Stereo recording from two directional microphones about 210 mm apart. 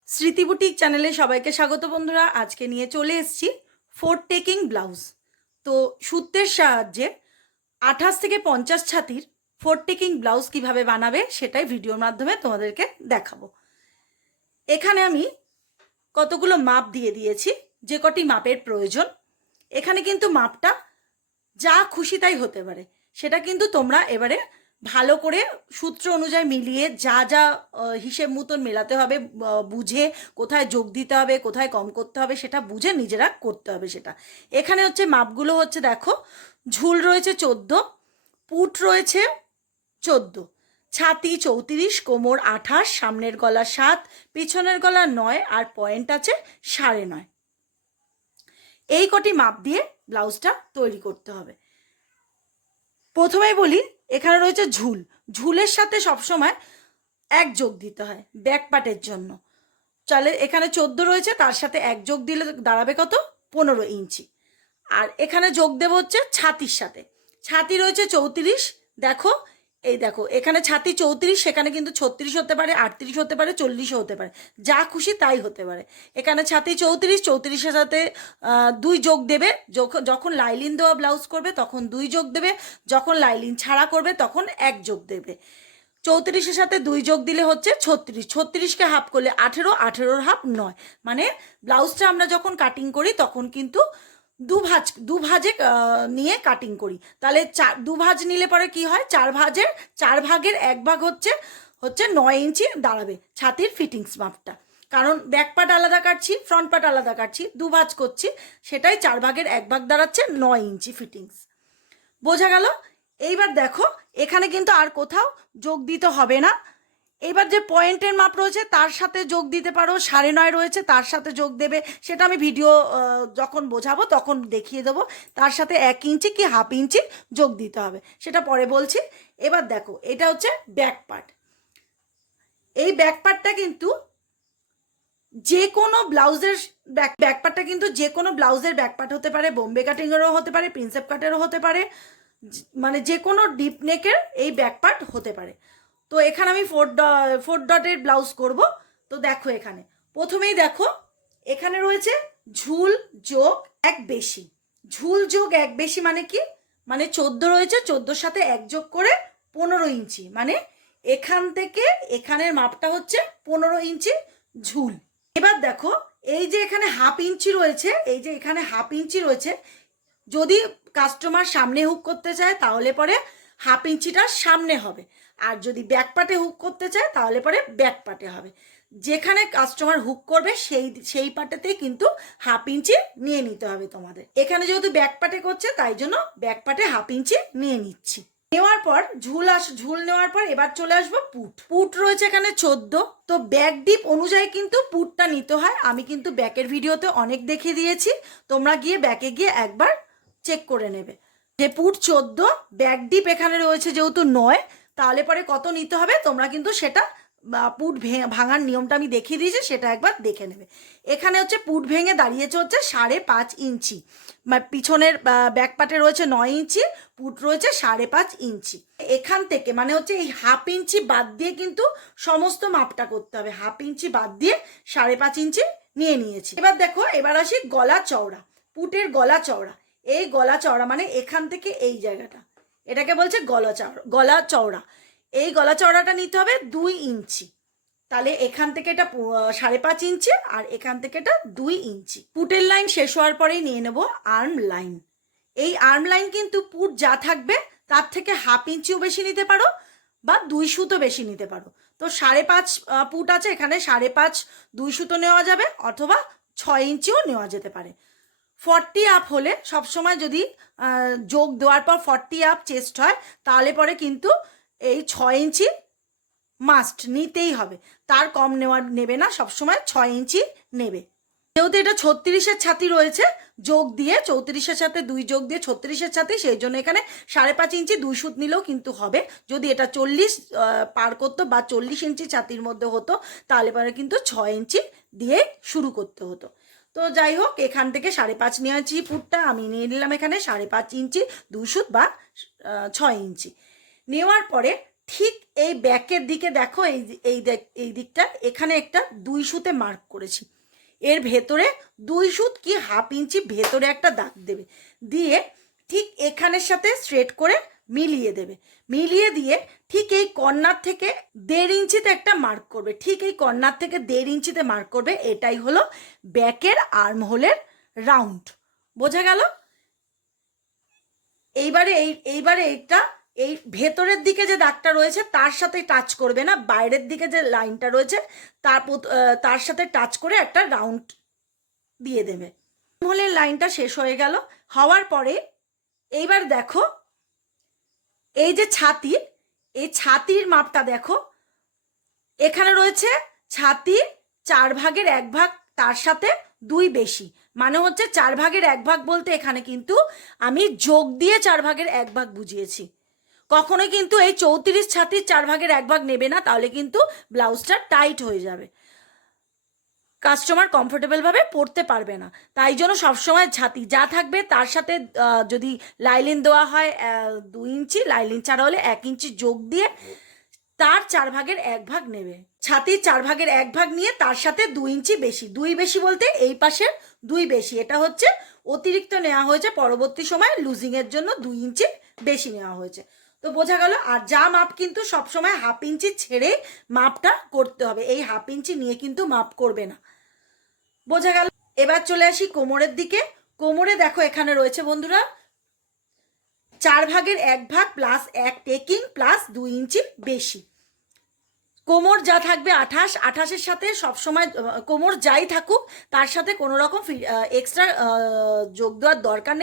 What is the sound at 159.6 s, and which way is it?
Speech, 55° right (ahead or behind).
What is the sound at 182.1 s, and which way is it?
A woman's voice, 45° right (ahead or behind).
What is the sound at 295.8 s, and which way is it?
Speech, 55° right (ahead or behind).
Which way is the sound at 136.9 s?
45° right (ahead or behind).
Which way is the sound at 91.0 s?
50° right (ahead or behind).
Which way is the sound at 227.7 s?
55° right (ahead or behind).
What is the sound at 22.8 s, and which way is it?
A woman's voice, 50° right (ahead or behind).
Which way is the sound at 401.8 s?
55° right (ahead or behind).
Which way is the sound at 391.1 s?
55° right (ahead or behind).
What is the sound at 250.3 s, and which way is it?
A woman's voice, 50° right (ahead or behind).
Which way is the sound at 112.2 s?
50° right (ahead or behind).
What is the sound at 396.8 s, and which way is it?
A woman's voice, 50° right (ahead or behind).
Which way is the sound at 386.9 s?
50° right (ahead or behind).